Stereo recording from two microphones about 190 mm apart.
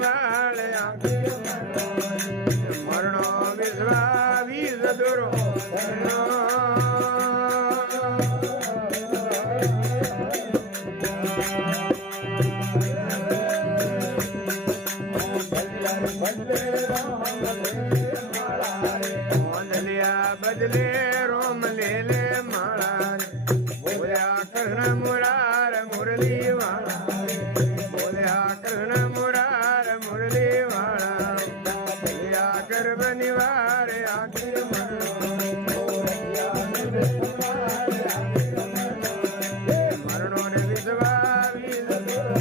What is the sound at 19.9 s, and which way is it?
Music, 65° right (ahead or behind).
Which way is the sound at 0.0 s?
70° right (ahead or behind).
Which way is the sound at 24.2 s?
65° right (ahead or behind).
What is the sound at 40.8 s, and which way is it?
Music, 60° right (ahead or behind).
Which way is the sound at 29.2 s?
65° right (ahead or behind).